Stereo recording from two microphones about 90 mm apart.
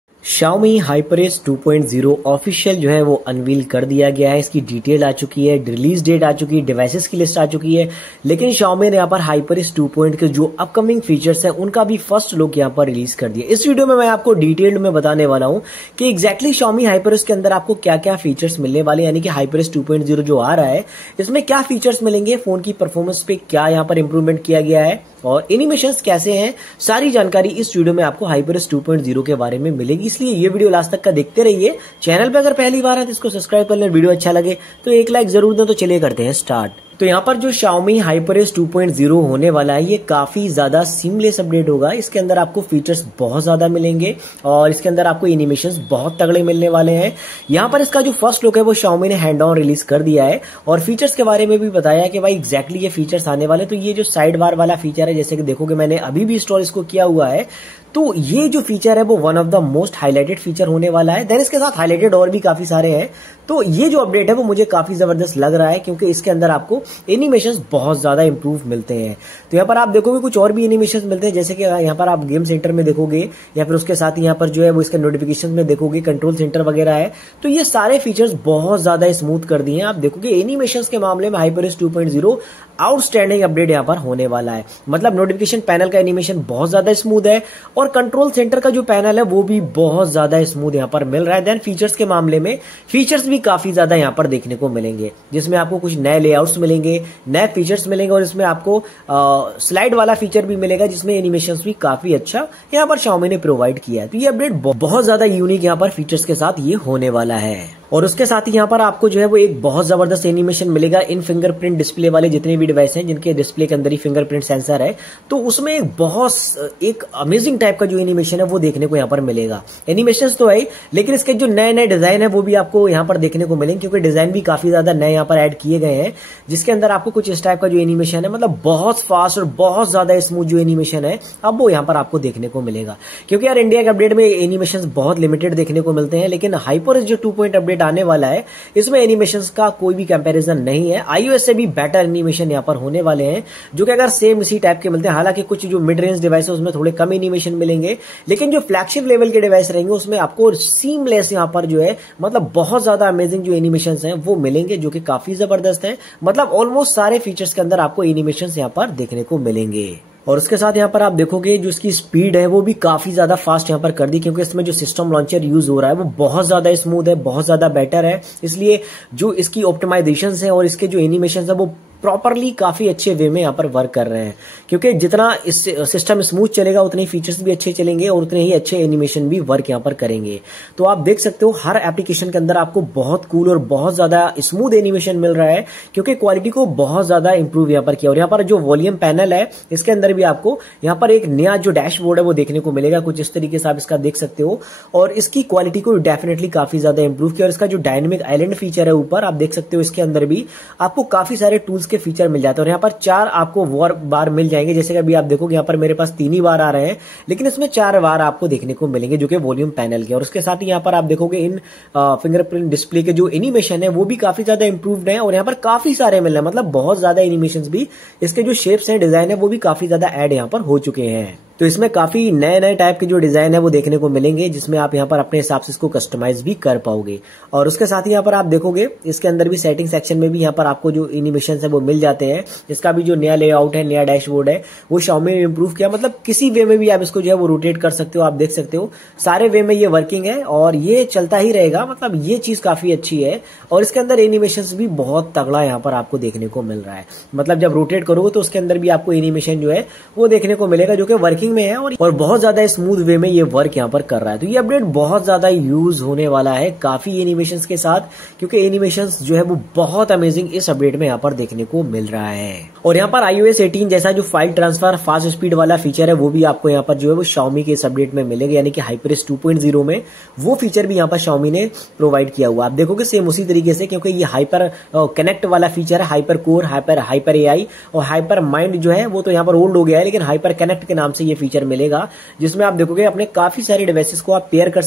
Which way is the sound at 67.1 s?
15° right (ahead or behind).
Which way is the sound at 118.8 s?
20° right (ahead or behind).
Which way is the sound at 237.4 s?
20° right (ahead or behind).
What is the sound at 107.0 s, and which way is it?
Speech, centre (ahead or behind).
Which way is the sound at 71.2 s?
25° right (ahead or behind).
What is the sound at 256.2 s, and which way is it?
Speech, 10° right (ahead or behind).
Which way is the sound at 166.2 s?
20° right (ahead or behind).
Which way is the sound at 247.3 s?
15° right (ahead or behind).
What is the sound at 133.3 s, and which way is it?
Speech, 20° right (ahead or behind).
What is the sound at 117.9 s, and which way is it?
Speech, 30° right (ahead or behind).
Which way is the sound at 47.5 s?
15° right (ahead or behind).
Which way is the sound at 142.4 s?
15° right (ahead or behind).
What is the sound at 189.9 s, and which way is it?
Speech, 20° right (ahead or behind).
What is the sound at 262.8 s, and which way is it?
Speech, 25° right (ahead or behind).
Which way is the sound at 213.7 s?
20° right (ahead or behind).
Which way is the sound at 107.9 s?
25° right (ahead or behind).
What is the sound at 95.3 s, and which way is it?
Speech, 20° right (ahead or behind).